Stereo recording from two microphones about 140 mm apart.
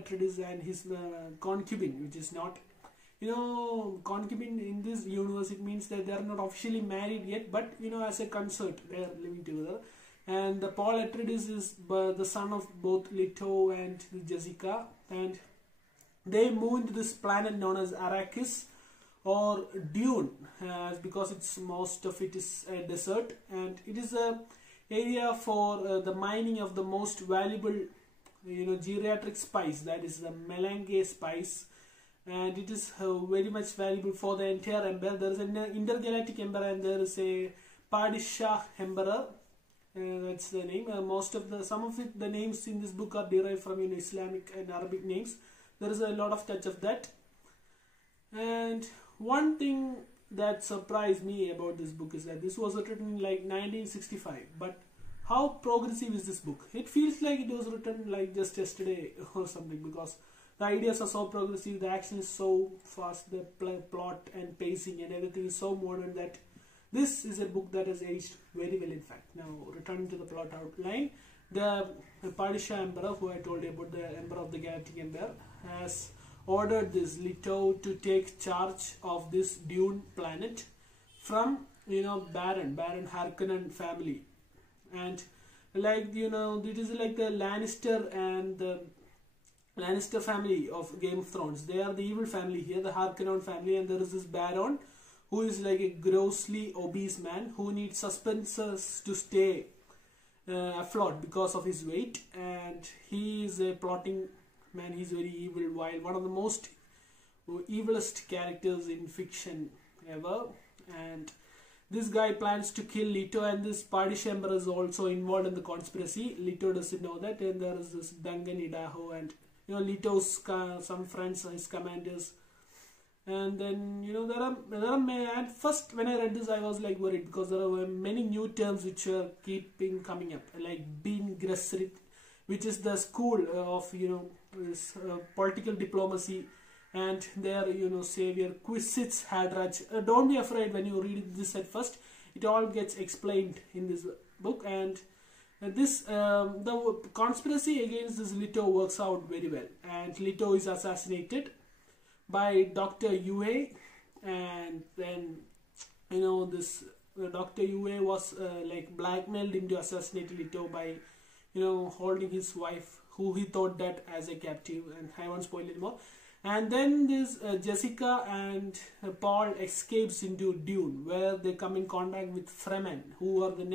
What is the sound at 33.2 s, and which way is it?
Speech, 15° left (ahead or behind).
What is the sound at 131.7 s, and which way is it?
Speech, 10° left (ahead or behind).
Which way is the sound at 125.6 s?
15° left (ahead or behind).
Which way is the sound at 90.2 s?
10° left (ahead or behind).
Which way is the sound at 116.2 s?
5° left (ahead or behind).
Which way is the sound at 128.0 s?
5° left (ahead or behind).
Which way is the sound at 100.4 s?
15° left (ahead or behind).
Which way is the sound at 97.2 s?
10° left (ahead or behind).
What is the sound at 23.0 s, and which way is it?
Speech, 20° left (ahead or behind).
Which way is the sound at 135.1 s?
10° left (ahead or behind).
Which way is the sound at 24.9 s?
15° left (ahead or behind).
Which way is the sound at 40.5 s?
10° left (ahead or behind).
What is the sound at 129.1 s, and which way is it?
Speech, 25° left (ahead or behind).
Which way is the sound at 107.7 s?
Centre (ahead or behind).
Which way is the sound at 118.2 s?
5° left (ahead or behind).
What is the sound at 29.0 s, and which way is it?
Speech, 15° left (ahead or behind).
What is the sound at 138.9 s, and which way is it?
Speech, centre (ahead or behind).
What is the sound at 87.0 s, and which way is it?
Speech, 5° left (ahead or behind).